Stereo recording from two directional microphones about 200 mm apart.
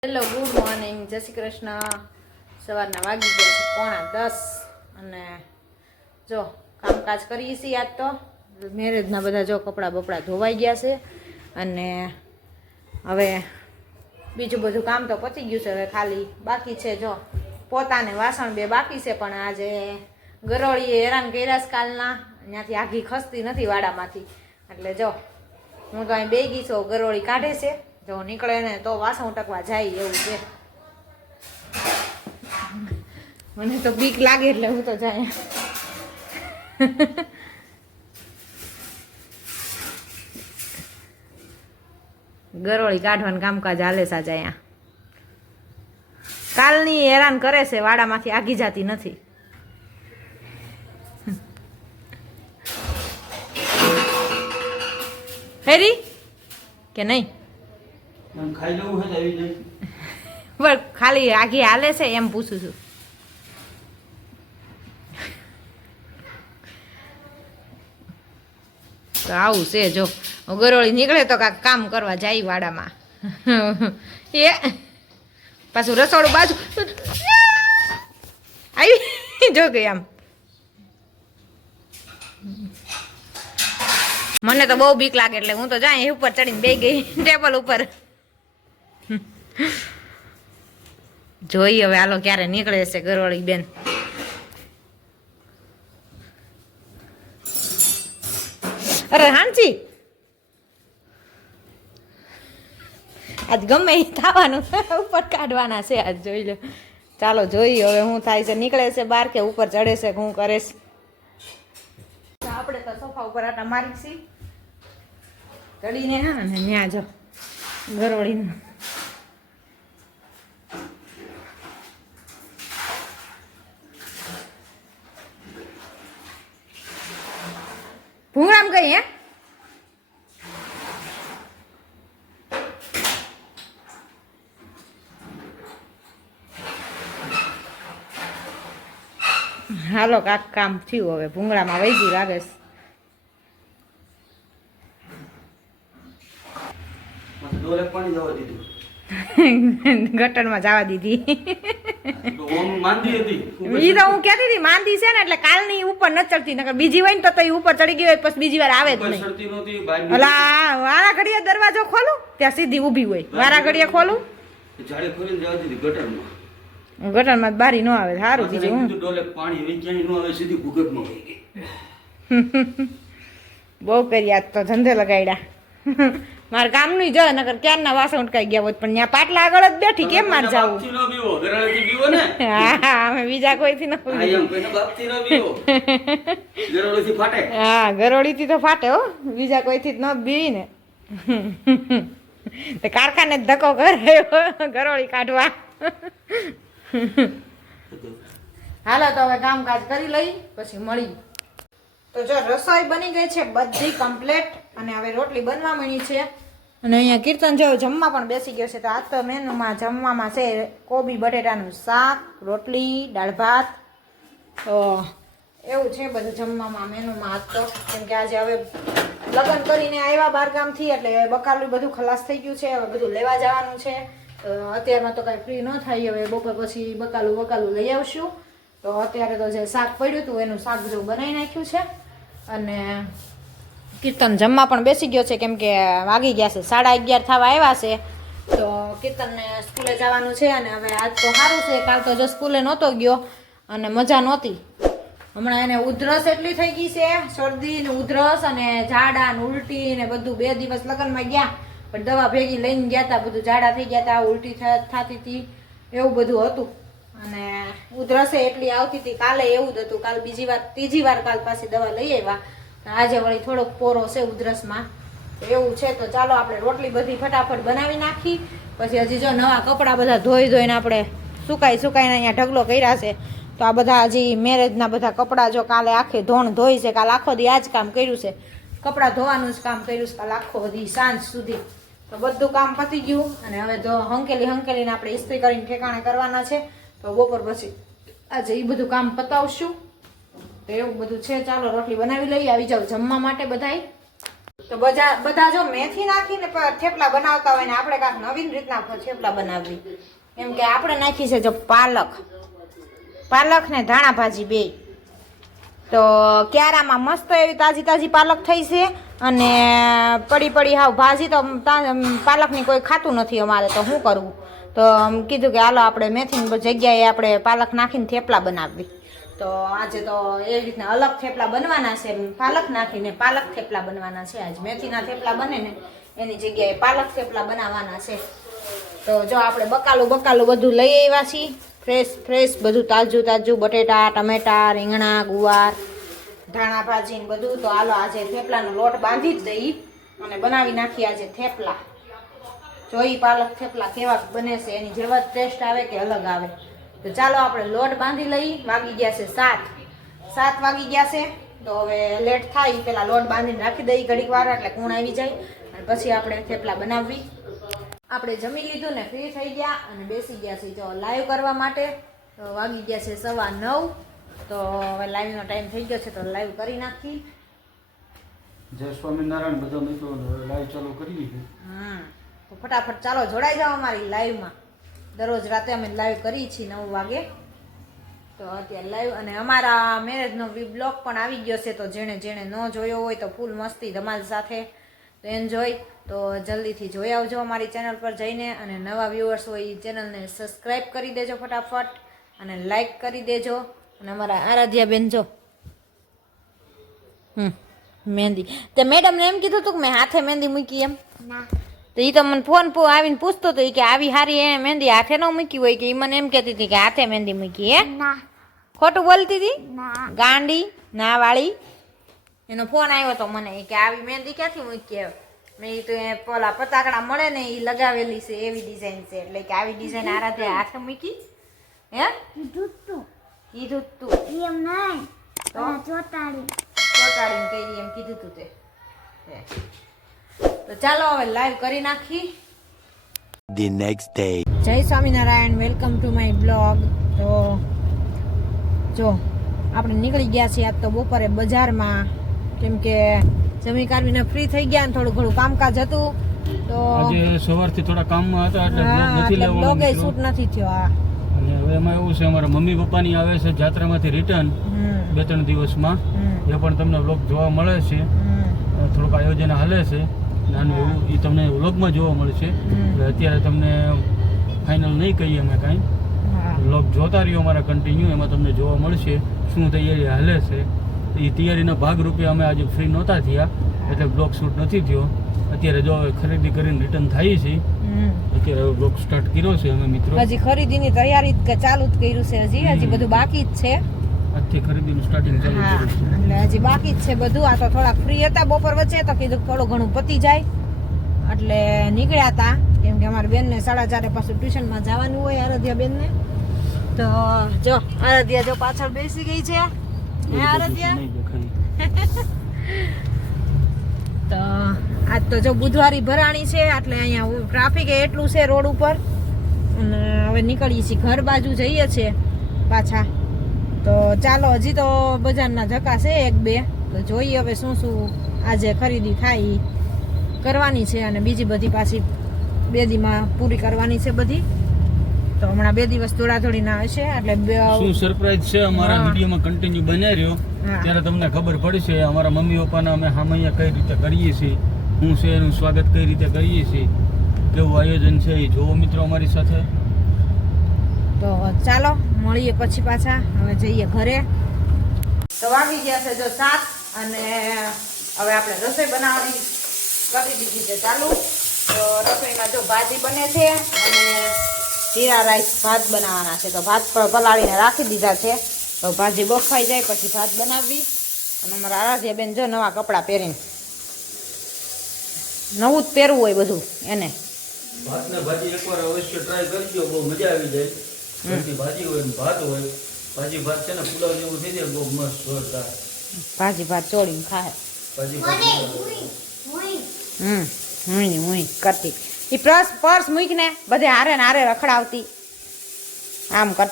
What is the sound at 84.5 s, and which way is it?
Speech, 5° left (ahead or behind).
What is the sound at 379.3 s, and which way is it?
Speech, 10° left (ahead or behind).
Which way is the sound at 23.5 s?
Centre (ahead or behind).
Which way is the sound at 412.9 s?
5° right (ahead or behind).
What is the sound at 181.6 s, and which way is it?
A woman's voice, 5° right (ahead or behind).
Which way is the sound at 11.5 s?
5° left (ahead or behind).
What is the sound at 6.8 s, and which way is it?
A woman's voice, 5° left (ahead or behind).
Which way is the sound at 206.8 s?
60° right (ahead or behind).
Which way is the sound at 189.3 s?
15° right (ahead or behind).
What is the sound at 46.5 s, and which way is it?
A woman's voice, 10° right (ahead or behind).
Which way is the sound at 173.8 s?
10° right (ahead or behind).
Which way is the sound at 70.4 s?
Centre (ahead or behind).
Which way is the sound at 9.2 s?
Centre (ahead or behind).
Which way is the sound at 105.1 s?
15° left (ahead or behind).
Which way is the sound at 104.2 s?
Centre (ahead or behind).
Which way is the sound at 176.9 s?
Centre (ahead or behind).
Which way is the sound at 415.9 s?
Centre (ahead or behind).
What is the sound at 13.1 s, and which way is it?
A woman's voice, 5° right (ahead or behind).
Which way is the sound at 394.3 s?
60° right (ahead or behind).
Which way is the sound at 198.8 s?
5° left (ahead or behind).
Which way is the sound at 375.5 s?
20° left (ahead or behind).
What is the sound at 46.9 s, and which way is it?
A woman's voice, 10° right (ahead or behind).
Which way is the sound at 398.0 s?
30° right (ahead or behind).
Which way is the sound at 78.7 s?
Centre (ahead or behind).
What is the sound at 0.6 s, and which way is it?
A woman's voice, centre (ahead or behind).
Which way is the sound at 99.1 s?
5° left (ahead or behind).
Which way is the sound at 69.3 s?
5° right (ahead or behind).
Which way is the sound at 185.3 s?
5° right (ahead or behind).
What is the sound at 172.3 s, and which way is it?
Speech, 15° right (ahead or behind).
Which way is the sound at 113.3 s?
15° left (ahead or behind).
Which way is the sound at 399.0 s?
25° right (ahead or behind).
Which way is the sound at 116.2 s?
55° right (ahead or behind).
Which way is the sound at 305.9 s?
5° left (ahead or behind).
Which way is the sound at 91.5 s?
5° left (ahead or behind).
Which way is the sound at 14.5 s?
10° right (ahead or behind).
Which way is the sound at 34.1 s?
40° right (ahead or behind).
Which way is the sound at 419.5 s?
Centre (ahead or behind).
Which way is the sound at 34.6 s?
20° right (ahead or behind).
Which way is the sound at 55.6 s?
Centre (ahead or behind).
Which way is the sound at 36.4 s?
15° right (ahead or behind).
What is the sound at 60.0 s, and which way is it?
A woman's voice, 5° right (ahead or behind).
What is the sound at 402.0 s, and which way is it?
A woman's voice, 5° right (ahead or behind).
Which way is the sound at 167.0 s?
10° right (ahead or behind).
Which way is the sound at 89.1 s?
Centre (ahead or behind).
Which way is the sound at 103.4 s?
30° left (ahead or behind).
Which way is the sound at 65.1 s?
Centre (ahead or behind).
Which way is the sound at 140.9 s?
10° right (ahead or behind).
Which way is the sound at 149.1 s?
5° right (ahead or behind).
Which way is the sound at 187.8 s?
Centre (ahead or behind).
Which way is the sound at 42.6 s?
10° right (ahead or behind).